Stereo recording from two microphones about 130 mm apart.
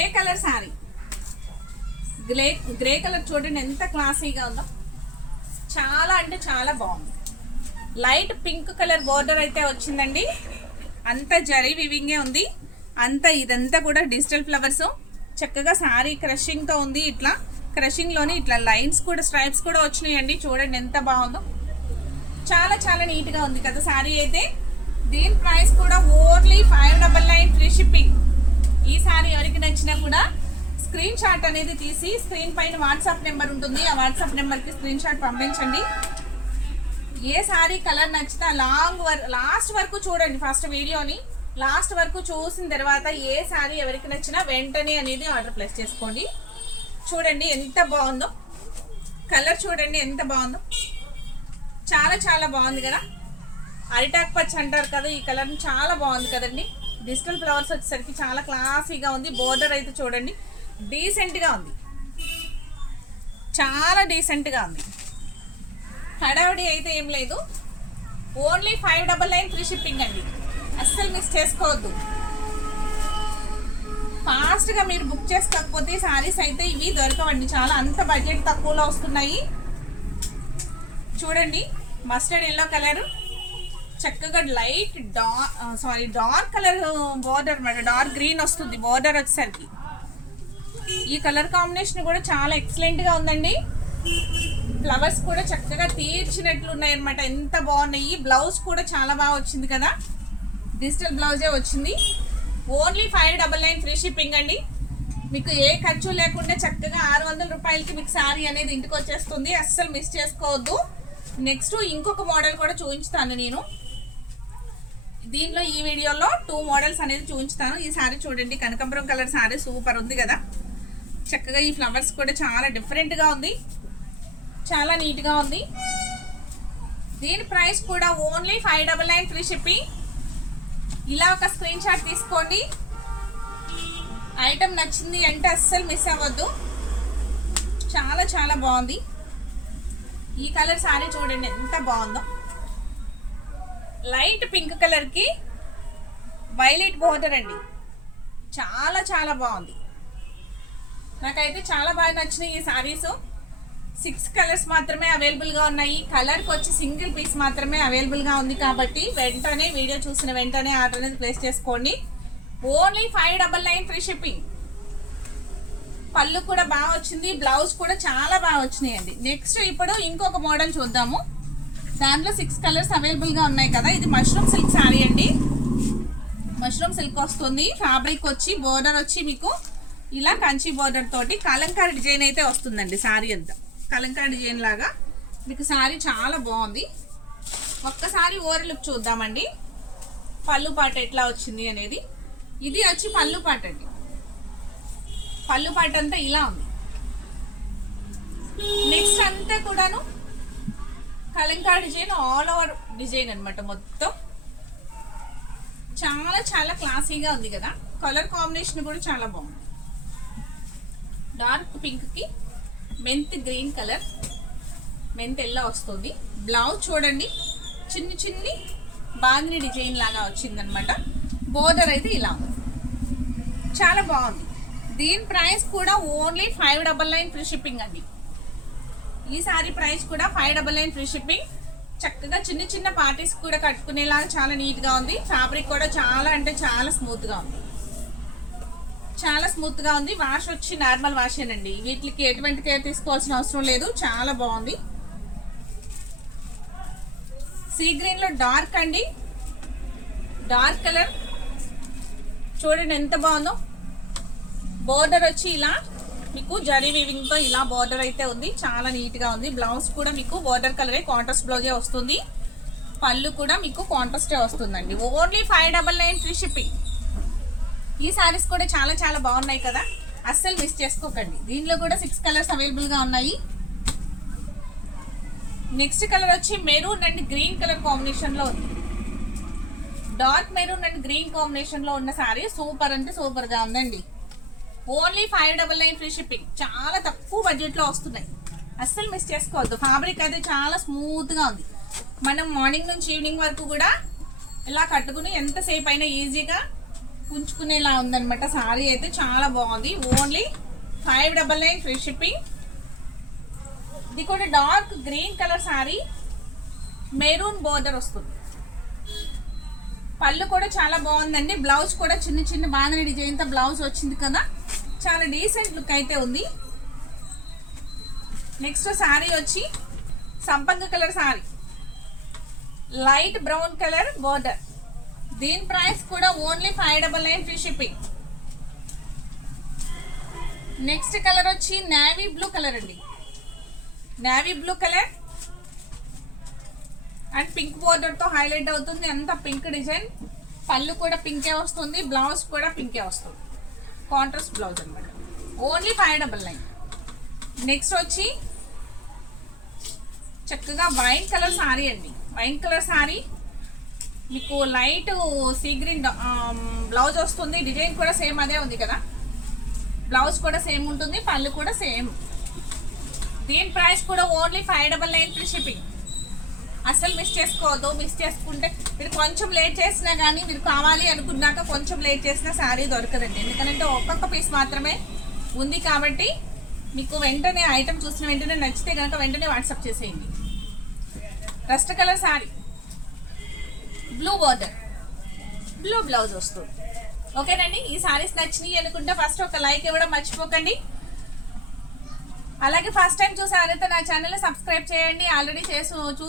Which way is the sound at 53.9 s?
35° left (ahead or behind).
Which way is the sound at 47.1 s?
35° left (ahead or behind).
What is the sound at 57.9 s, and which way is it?
A woman's voice, 30° left (ahead or behind).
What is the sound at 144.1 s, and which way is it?
A woman's voice, 65° left (ahead or behind).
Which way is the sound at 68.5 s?
30° left (ahead or behind).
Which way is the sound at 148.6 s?
30° left (ahead or behind).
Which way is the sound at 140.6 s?
40° left (ahead or behind).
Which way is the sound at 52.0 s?
70° left (ahead or behind).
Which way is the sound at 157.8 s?
35° left (ahead or behind).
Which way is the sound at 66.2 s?
50° left (ahead or behind).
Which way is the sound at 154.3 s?
40° left (ahead or behind).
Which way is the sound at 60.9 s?
60° left (ahead or behind).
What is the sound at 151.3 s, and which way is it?
A woman's voice, 35° left (ahead or behind).